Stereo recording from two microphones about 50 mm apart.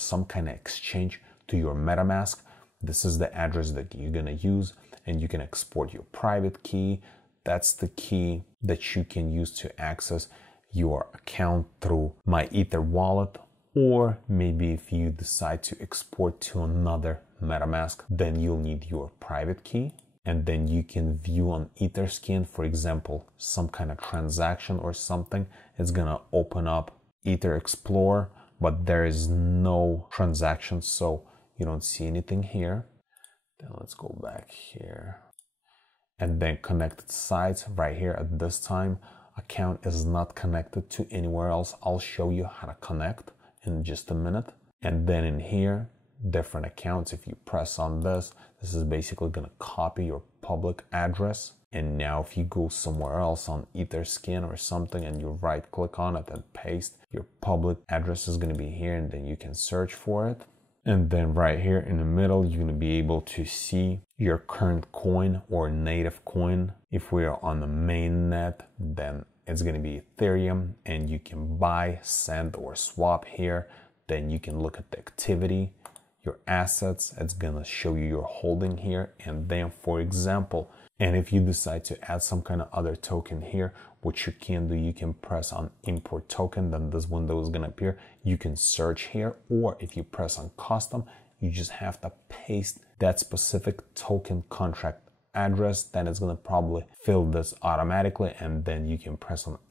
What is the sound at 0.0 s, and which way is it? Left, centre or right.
Speech, left.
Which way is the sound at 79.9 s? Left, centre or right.
Left.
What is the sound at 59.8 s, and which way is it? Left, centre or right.
Speech, left.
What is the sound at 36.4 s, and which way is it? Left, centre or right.
Speech, left.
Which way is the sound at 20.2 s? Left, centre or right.
Left.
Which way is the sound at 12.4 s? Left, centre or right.
Left.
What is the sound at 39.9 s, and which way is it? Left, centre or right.
Speech, left.